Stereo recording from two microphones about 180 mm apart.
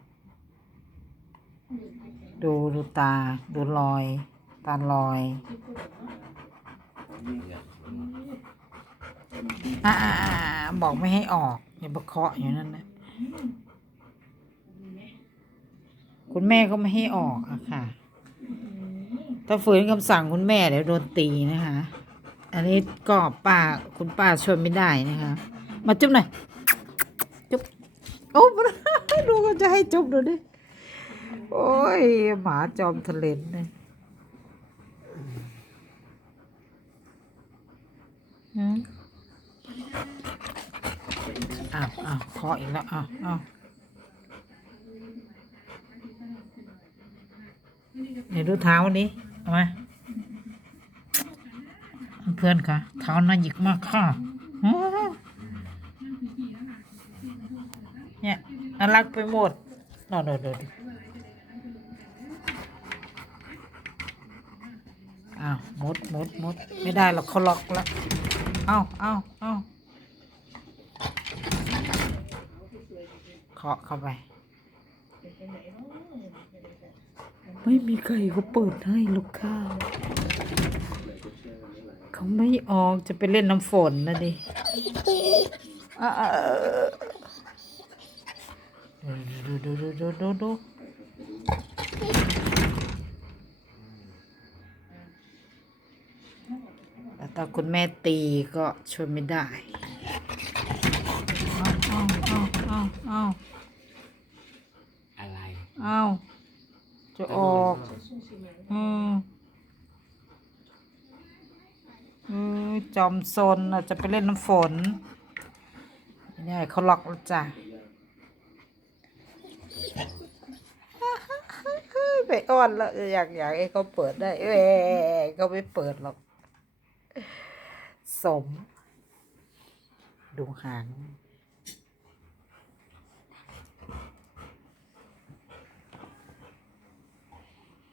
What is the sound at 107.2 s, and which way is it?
Speech, 15° left (ahead or behind).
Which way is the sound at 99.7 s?
35° left (ahead or behind).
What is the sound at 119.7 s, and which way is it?
Dog, 45° left (ahead or behind).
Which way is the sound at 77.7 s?
10° right (ahead or behind).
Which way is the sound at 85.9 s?
5° left (ahead or behind).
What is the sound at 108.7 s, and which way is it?
Speech, centre (ahead or behind).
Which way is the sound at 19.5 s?
5° right (ahead or behind).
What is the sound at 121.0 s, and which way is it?
Speech, centre (ahead or behind).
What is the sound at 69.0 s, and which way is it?
Speech, centre (ahead or behind).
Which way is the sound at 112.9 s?
Centre (ahead or behind).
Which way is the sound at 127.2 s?
5° right (ahead or behind).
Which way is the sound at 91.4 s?
30° left (ahead or behind).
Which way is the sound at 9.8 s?
Centre (ahead or behind).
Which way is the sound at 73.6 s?
Centre (ahead or behind).